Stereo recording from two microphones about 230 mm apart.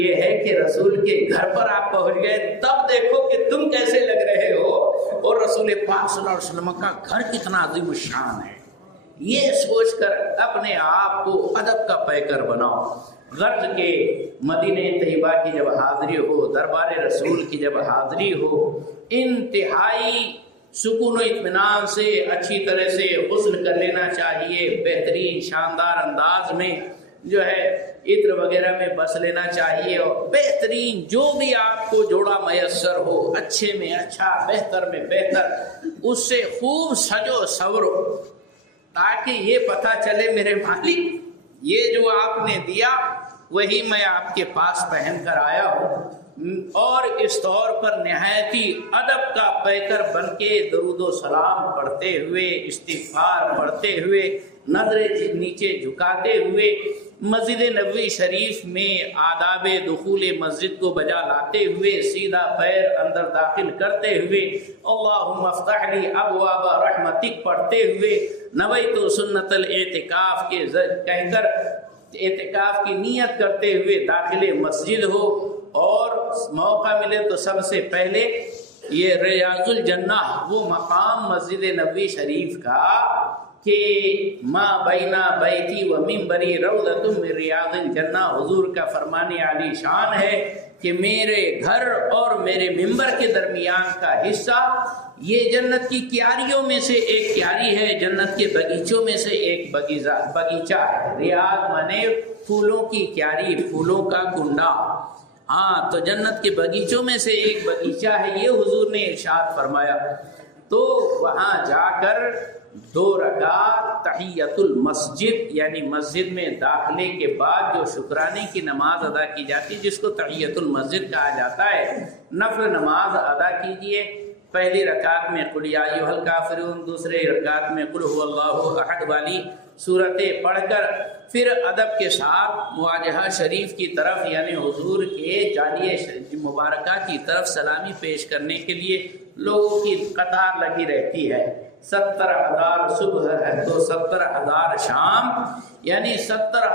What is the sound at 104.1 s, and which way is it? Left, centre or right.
A man's voice, right.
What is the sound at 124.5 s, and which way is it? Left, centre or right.
A man's voice, right.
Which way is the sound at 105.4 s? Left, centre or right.
Right.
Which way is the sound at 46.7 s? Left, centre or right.
Right.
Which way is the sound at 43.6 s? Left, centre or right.
Right.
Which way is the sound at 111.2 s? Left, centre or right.
Right.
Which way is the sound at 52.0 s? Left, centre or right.
Right.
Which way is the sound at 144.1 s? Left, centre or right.
Right.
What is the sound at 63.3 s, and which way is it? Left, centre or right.
A man's voice, right.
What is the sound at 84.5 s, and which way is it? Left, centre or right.
A man's voice, right.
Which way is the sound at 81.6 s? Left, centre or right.
Right.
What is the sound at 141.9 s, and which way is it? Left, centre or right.
A man's voice, right.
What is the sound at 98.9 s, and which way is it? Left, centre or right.
A man's voice, right.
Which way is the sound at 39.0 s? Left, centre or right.
Right.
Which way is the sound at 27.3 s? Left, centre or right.
Right.